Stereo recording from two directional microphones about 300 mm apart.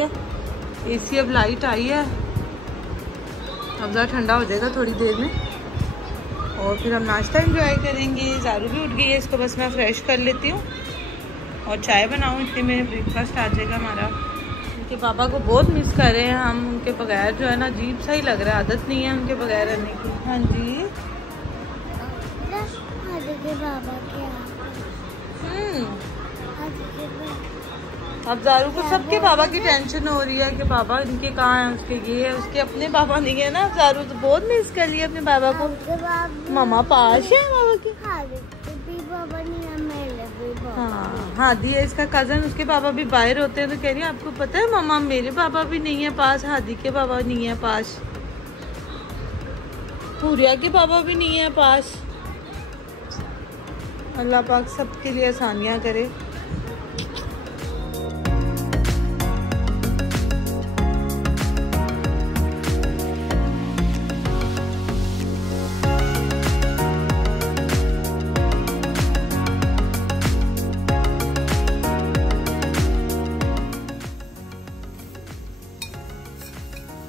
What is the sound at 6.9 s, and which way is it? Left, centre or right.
Speech, centre.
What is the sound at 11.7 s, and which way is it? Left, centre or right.
Speech, centre.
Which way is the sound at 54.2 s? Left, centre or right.
Centre.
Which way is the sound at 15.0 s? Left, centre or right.
Centre.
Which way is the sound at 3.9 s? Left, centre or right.
Centre.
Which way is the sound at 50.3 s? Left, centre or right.
Centre.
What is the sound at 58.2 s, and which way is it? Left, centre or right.
Music, centre.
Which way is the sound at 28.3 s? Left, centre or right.
Centre.